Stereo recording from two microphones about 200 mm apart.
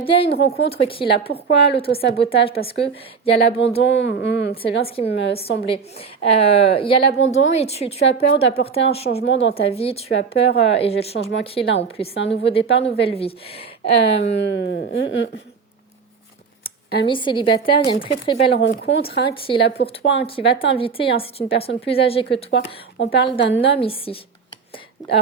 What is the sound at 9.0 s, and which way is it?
A woman's voice, 55° left (ahead or behind).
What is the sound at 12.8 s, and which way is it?
Speech, 30° left (ahead or behind).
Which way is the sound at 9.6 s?
30° left (ahead or behind).